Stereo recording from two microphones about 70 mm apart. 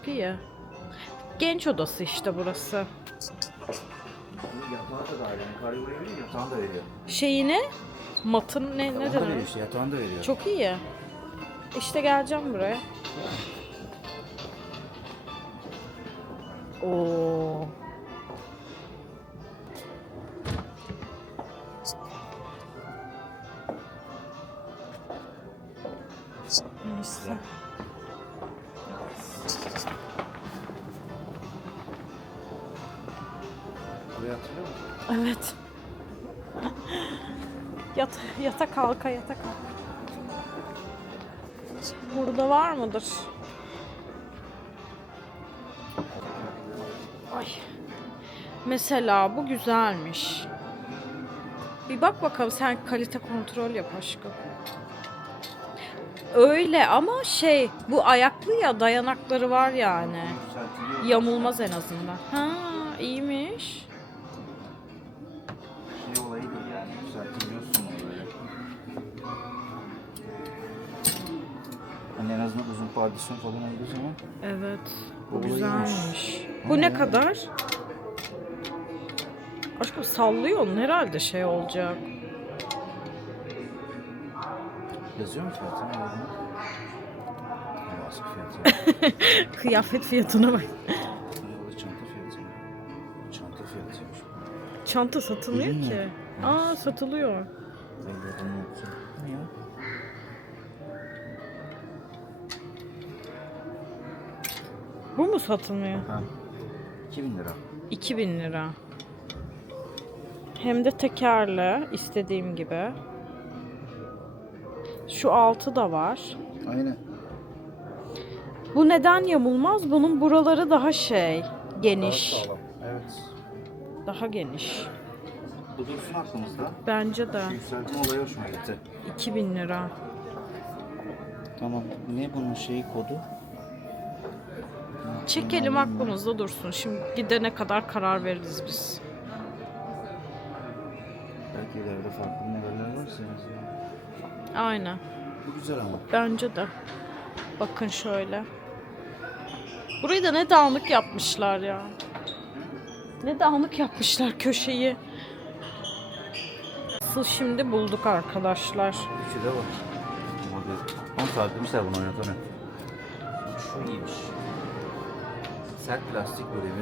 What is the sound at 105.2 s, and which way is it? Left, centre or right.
A woman's voice, right.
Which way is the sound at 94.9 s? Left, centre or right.
Right.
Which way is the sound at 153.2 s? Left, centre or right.
Centre.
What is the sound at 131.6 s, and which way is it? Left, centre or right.
Speech, left.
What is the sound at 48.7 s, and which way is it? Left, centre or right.
A woman's voice, centre.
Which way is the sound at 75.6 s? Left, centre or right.
Right.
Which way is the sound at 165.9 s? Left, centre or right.
Right.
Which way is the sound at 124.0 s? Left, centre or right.
Centre.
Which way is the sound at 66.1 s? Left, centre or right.
Right.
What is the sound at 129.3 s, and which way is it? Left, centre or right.
A woman's voice, centre.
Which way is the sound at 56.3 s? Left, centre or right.
Centre.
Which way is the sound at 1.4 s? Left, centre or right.
Centre.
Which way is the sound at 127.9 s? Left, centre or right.
Left.